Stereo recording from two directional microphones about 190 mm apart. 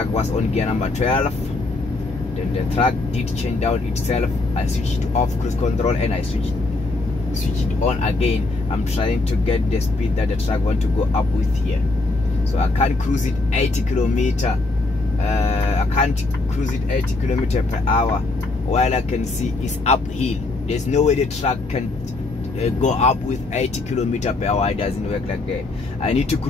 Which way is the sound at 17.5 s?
35° left (ahead or behind).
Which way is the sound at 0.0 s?
35° left (ahead or behind).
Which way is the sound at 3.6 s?
35° left (ahead or behind).